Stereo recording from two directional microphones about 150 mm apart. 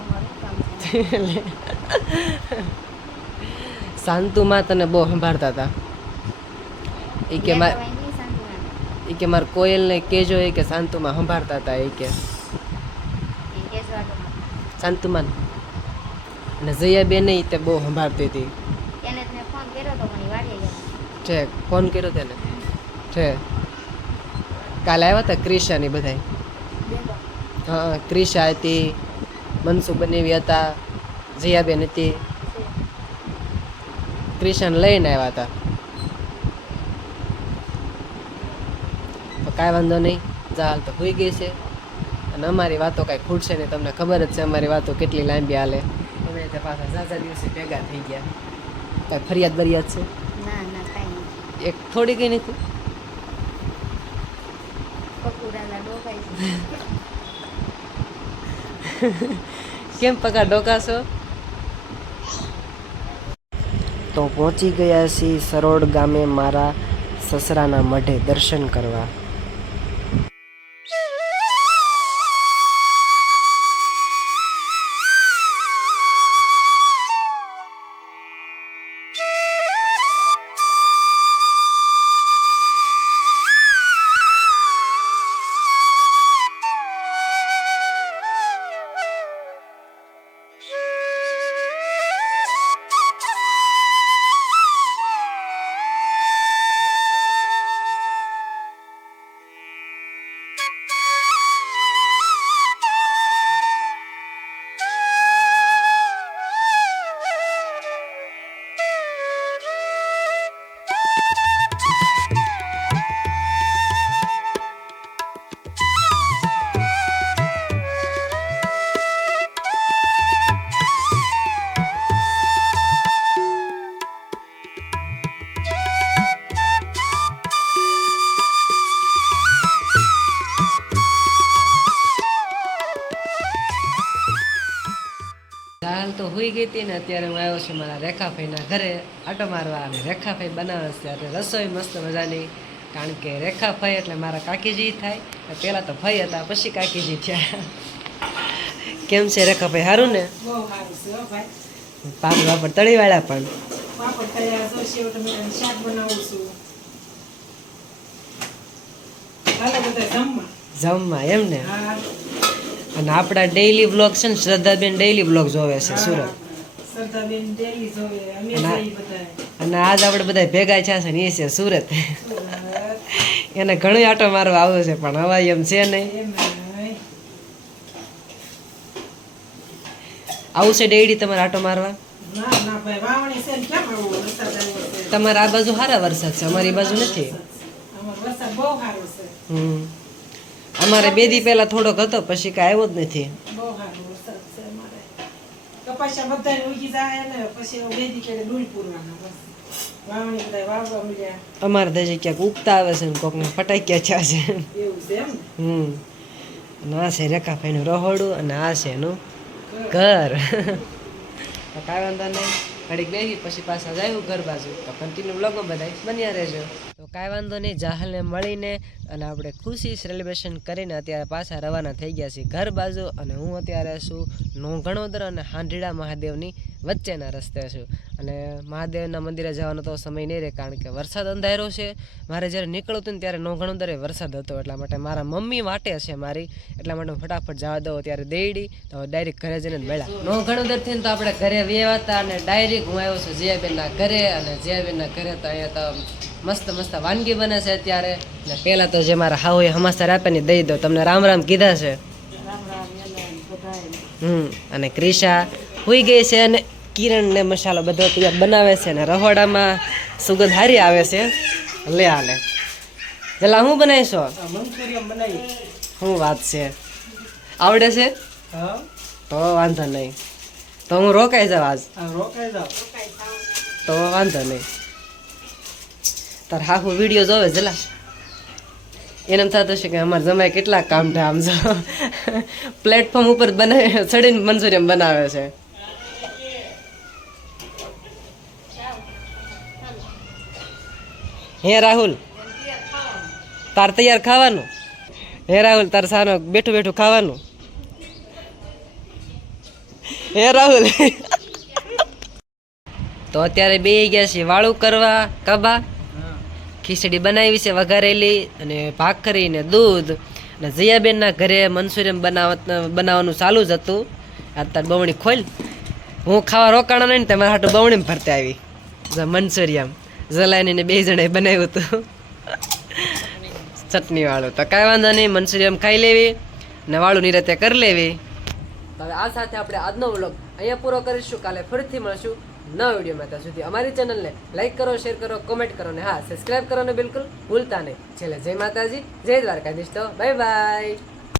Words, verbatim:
શાંતુમાં તને બહુ સંભાળતા હતા એ કે મારે એ કે મારે કોયલને કહેજો એ કે શાંતુમાં સંભાળતા હતા એ કે શાંતુમાં અને જયાબેન એ તે બહુ સંભાળતી હતી છે ફોન કર્યો તેને છે કાલે આવ્યા હતા ક્રિશાની બધા હા ક્રિશા હતી મનસુખ બનેવી હતા જયાબેન હતી ક્રિશાને લઈને આવ્યા હતા તો કાંઈ વાંધો નહીં ચાલ તો હોઈ ગઈ છે અને અમારી વાતો કાંઈ ખૂટશે નહીં તમને ખબર જ છે અમારી વાતો કેટલી લાંબી હાલે અમે તે પાછા ઝાઝા દિવસે ભેગા થઈ ગયા કાંઈ ફરિયાદ બરિયાદ છે ના ના કાંઈ એક થોડી કઈ નથી કેમ પકા ડોકાશો તો પહોંચી ગયા છીએ સરોડ ગામે મારા સસરાના મઢે દર્શન કરવા તો હોઈ ગઈ હતી ને અત્યારે હું આવ્યો છું મારા રેખાભાઈના ઘરે આટો મારવા અને રેખાભાઈ બનાવે છે ત્યારે રસોઈ મસ્ત મજાની કારણ કે રેખાભાઈ એટલે મારા કાકીજી થાય પહેલાં તો ભાઈ હતા પછી કાકીજી થયા કેમ છે રેખાભાઈ સારું ને પાપડ પાપડ તળી વાળા પણ જમવા એમ ને અને આપણા ડેઈલી બ્લોગ છે ને શ્રદ્ધાબેન ડેઈલી બ્લોગ જોવે છે સુરત અને આજ આપણે બધા ભેગા છે ને એ છે સુરત એને ઘણો આટો મારવા આવ્યો છે પણ હવા એમ છે નહીં આવું છે ડેડી તમારે આટો મારવા? તમારા આ બાજુ સારા વરસાદ છે, અમારી બાજુ નથી. હમ અમારે બે દી પહેલા થોડોક હતો, પછી કઈ આવ્યો જ નથી. અમારે તો હજી ક્યાંક ઉગતા આવે છે ને કોક ને ફટાક્યા છે. હમ આ છે રેખાભાઈ નું રહોડું અને આ છે એનું ઘર. કાંઈ વાંધો નહીં, ઘડીક બેસી પછી પાછા જાય ઘર બાજુ. તો કન્ટિન્યુ બ્લોગમાં બધા બન્યા રહેજો. તો કાંઈ વાંધો નહીં, જાહલને મળીને અને આપણે ખુશી સેલિબ્રેશન કરીને અત્યારે પાછા રવાના થઈ ગયા છીએ ઘર બાજુ. અને હું અત્યારે છું નોંઘણોદર અને હાંઢીડા મહાદેવની વચ્ચેના રસ્તે છું. અને મહાદેવના મંદિરે જવાનો તો સમય નહીં રહે, કારણ કે વરસાદ અંધારો છે. મારે જ્યારે નીકળતું હતું ને ત્યારે નોંઘણોદરે વરસાદ હતો, એટલા માટે મારા મમ્મી વાટે છે મારી, એટલા માટે હું ફટાફટ જવા દઉં ત્યારે દેડી. તો ડાયરેક્ટ ઘરે જઈને જ મળ્યા. નોંઘણોદરથી તો આપણે ઘરે વ્યવા હતા અને ડાયરેક્ટ હું આવ્યો છું જીયાબેનના ઘરે. અને જીયાબેનના ઘરે તો અહીંયા તો મસ્ત મસ્ત વાનગી બને છે અત્યારે. ને પહેલાં તો જે મારા હાઉએ હમાસર આપીને દઈ દો, તમને રામ રામ કીધા છે. હમ અને ક્રિશા હોઈ ગઈ છે અને કિરણ ને મસાલો બધો તૈયાર બનાવે છે. ને રહોડામાં સુગંધ હારી આવે છે. લે હાલે જલા હું બનાવીશો? શું વાત છે, આવડે છે? તો વાંધો નહીં, તો હું રોકાઈ જાઉં આજ. તો વાંધો નહીં, તાર હાહુ વિડીયો જોવે જલા, એને એમ થતું છે કે અમારે જમાય કેટલા કામ થાય. આમ જો પ્લેટફોર્મ ઉપર બનાવે ચડીને મંચુરિયન બનાવે છે. હે રાહુલ તાર તૈયાર ખાવાનું? હે રાહુલ તાર સાનો બેઠું બેઠું ખાવાનું? હે રાહુલ તો અત્યારે બે ગયા છે વાળું કરવા કબા. ખીચડી બનાવી છે વઘારેલી અને ભાખરી ને દૂધ. અને જયાબેનના ઘરે મંચુરિયન બનાવત બનાવવાનું ચાલુ જ હતું. અત્યારે બવણી ખોલ, હું ખાવા રોકાણો નહીં ને તમારા હાટું બવણી ભરતી આવી મંચુરિયન. જલાઈને બે જણાએ બનાવ્યું હતું ચટણી વાળું. તો કાંઈ વાંધો નહીં, મંચુરિયન ખાઈ લેવી ને વાળું નિરાતે કરી લેવી. હવે આ સાથે આપણે આજનો વ્લોગ અહીંયા પૂરો કરીશું. કાલે ફરીથી મળશું નવા વિડીયોમાં. ત્યાં સુધી અમારી ચેનલને લાઈક કરો, શેર કરો, કોમેન્ટ કરો ને હા સબસ્ક્રાઈબ કરવાનું બિલકુલ ભૂલતા નહીં. છેલ્લે જય માતાજી, જય દ્વારકાધીશ. તો બાય બાય.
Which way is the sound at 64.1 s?
10° right (ahead or behind).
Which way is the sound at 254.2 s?
5° left (ahead or behind).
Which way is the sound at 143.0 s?
5° left (ahead or behind).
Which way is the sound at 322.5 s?
5° left (ahead or behind).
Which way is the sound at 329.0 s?
10° left (ahead or behind).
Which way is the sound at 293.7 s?
10° right (ahead or behind).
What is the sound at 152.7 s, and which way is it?
Speech, 5° right (ahead or behind).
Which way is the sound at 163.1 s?
5° right (ahead or behind).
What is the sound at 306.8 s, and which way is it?
Speech, 5° left (ahead or behind).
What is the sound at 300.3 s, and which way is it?
Speech, 5° right (ahead or behind).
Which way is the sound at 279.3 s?
15° right (ahead or behind).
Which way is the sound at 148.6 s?
Centre (ahead or behind).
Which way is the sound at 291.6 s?
5° left (ahead or behind).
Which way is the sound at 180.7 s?
Centre (ahead or behind).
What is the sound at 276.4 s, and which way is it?
Speech, 20° right (ahead or behind).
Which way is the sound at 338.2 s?
5° left (ahead or behind).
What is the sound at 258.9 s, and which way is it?
Speech, 10° right (ahead or behind).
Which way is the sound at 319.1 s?
5° right (ahead or behind).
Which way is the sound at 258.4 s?
30° right (ahead or behind).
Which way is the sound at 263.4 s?
10° right (ahead or behind).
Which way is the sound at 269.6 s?
10° right (ahead or behind).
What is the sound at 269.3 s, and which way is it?
Speech, 10° left (ahead or behind).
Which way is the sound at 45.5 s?
5° right (ahead or behind).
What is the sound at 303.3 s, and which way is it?
Speech, centre (ahead or behind).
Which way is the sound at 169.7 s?
Centre (ahead or behind).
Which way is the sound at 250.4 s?
Centre (ahead or behind).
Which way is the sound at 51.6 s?
Centre (ahead or behind).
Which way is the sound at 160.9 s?
5° right (ahead or behind).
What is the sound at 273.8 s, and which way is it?
Speech, 5° left (ahead or behind).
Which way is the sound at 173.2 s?
Centre (ahead or behind).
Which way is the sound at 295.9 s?
10° right (ahead or behind).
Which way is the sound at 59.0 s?
5° left (ahead or behind).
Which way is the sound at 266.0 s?
Centre (ahead or behind).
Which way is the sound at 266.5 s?
15° right (ahead or behind).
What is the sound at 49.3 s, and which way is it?
Speech, 15° right (ahead or behind).